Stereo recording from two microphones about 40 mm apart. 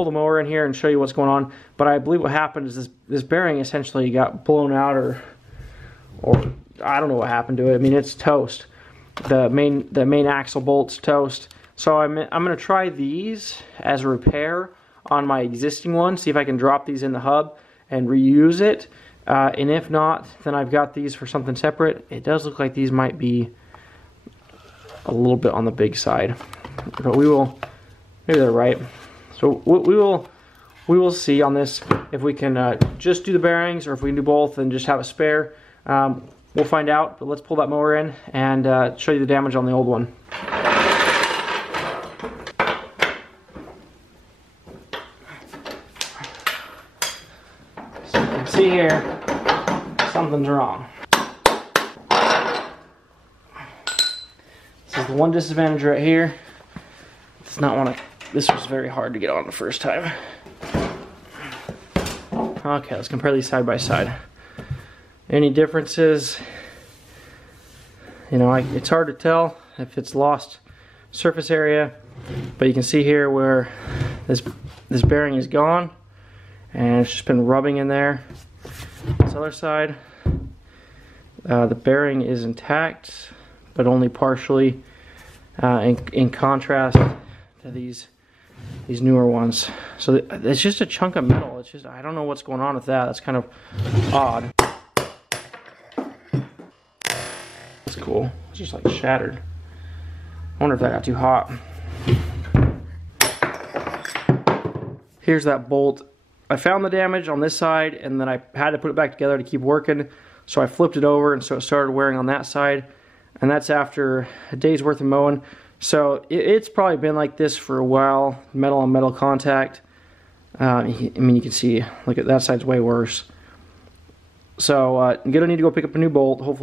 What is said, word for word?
pull the mower in here and show you what's going on. But I believe what happened is this this bearing essentially got blown out, or or I don't know what happened to it. I mean, it's toast. The main the main axle bolt's toast. So I'm I'm gonna try these as a repair on my existing one. See if I can drop these in the hub and reuse it. Uh, and if not, then I've got these for something separate. It does look like these might be a little bit on the big side, but we will. Maybe they're right. So we, we will we will see on this if we can uh, just do the bearings, or if we can do both and just have a spare. Um, we'll find out. But let's pull that mower in and uh, show you the damage on the old one. So you can see here, something's wrong. This is the one disadvantage right here. It's not want to. This was very hard to get on the first time. Okay, let's compare these side by side. Any differences? You know, I, it's hard to tell if it's lost surface area, but you can see here where this this bearing is gone, and it's just been rubbing in there. This other side, uh, the bearing is intact, but only partially. Uh, in, in contrast to these these newer ones, so th it's just a chunk of metal. It's just, I don't know what's going on with that. That's kind of odd. That's cool. It's just like shattered. I wonder if that got too hot. Here's that bolt. I found the damage on this side, and then I had to put it back together to keep working. So I flipped it over, and so it started wearing on that side. And that's after a day's worth of mowing. So it, it's probably been like this for a while, metal on metal contact. Uh, I mean, you can see, look at that side's way worse. So uh, I'm gonna need to go pick up a new bolt, hopefully.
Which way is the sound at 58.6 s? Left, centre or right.
Right.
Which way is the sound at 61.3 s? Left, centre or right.
Centre.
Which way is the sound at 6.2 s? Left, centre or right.
Centre.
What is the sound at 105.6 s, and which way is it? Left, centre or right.
Speech, right.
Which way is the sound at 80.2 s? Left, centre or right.
Centre.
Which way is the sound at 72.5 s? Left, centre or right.
Right.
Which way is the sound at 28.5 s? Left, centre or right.
Centre.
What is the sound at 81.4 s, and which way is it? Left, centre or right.
Speech, right.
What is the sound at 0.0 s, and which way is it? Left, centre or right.
Speech, left.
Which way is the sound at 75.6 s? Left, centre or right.
Centre.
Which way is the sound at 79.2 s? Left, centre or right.
Right.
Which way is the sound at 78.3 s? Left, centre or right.
Centre.